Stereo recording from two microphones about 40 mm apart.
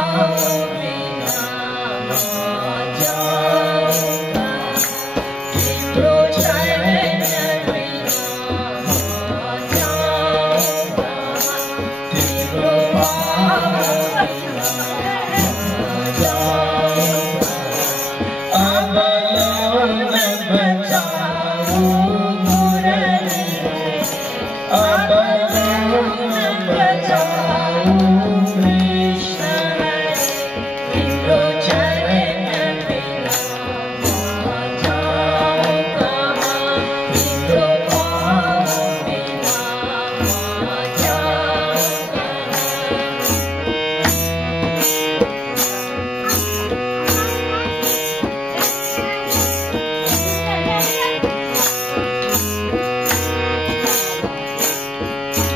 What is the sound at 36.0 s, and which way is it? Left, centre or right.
Music, right.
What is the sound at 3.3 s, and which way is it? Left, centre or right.
Music, centre.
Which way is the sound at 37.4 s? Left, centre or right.
Right.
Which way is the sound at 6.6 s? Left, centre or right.
Right.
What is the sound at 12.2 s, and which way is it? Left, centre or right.
Music, right.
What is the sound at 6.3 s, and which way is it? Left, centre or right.
Music, right.